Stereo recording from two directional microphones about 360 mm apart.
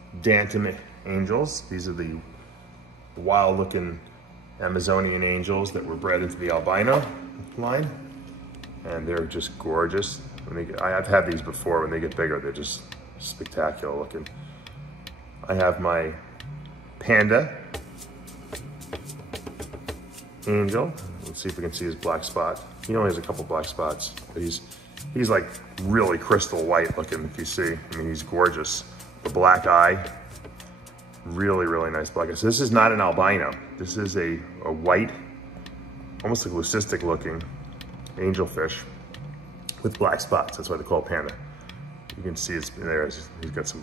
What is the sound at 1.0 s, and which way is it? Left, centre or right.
Speech, right.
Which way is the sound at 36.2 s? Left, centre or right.
Centre.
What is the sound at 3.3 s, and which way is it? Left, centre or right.
Speech, centre.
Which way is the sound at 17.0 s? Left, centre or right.
Centre.